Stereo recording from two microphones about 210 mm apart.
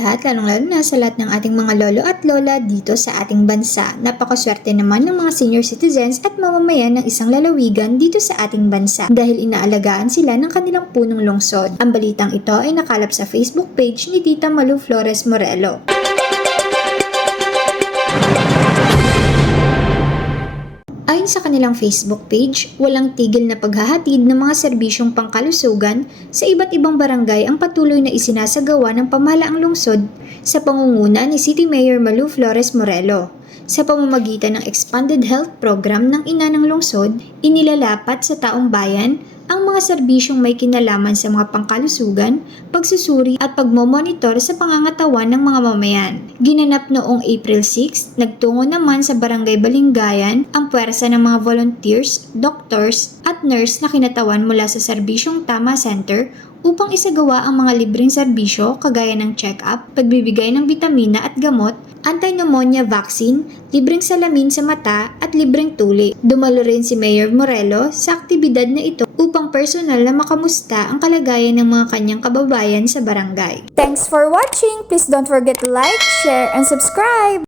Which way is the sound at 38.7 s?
25° left (ahead or behind).